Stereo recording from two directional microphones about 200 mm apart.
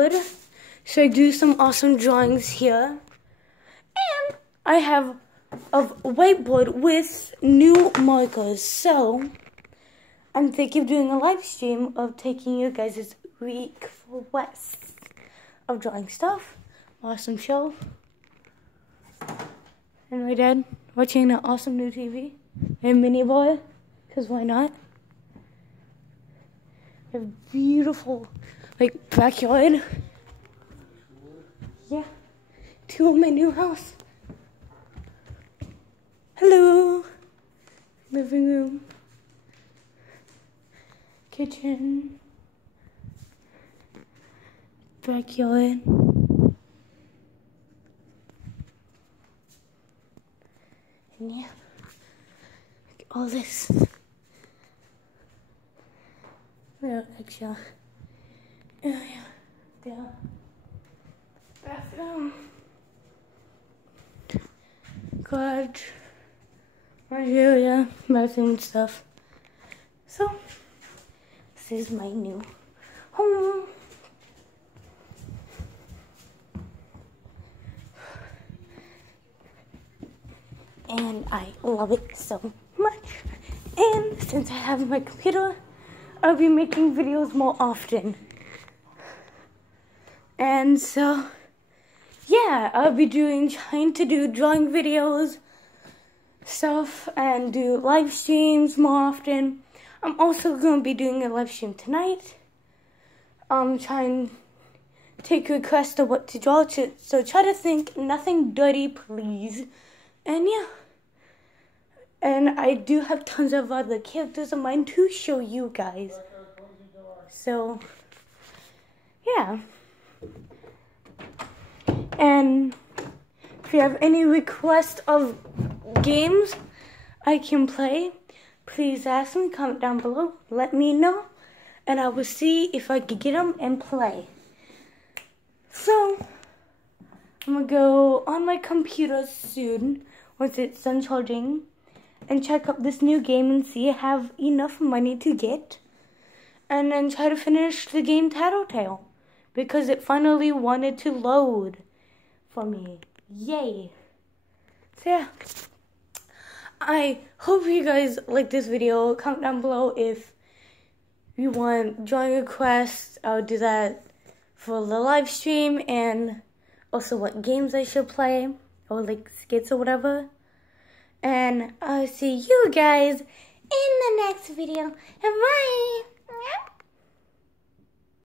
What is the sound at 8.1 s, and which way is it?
Speech, 30° left (ahead or behind).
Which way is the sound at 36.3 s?
60° left (ahead or behind).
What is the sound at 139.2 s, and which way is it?
Speech, 35° left (ahead or behind).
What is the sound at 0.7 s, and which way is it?
Speech, 45° left (ahead or behind).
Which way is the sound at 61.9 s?
10° left (ahead or behind).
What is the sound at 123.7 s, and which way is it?
A woman's voice, 10° left (ahead or behind).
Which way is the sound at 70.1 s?
Centre (ahead or behind).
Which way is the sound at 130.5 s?
5° left (ahead or behind).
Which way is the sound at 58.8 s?
20° left (ahead or behind).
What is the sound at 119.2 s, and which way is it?
Speech, 10° left (ahead or behind).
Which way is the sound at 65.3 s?
Centre (ahead or behind).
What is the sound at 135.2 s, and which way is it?
Finger snapping, 20° right (ahead or behind).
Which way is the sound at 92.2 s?
5° right (ahead or behind).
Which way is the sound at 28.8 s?
50° left (ahead or behind).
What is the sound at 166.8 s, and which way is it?
A woman's voice, 10° left (ahead or behind).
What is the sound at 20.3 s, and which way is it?
Speech, 55° left (ahead or behind).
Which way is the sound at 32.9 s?
45° left (ahead or behind).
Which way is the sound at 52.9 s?
40° left (ahead or behind).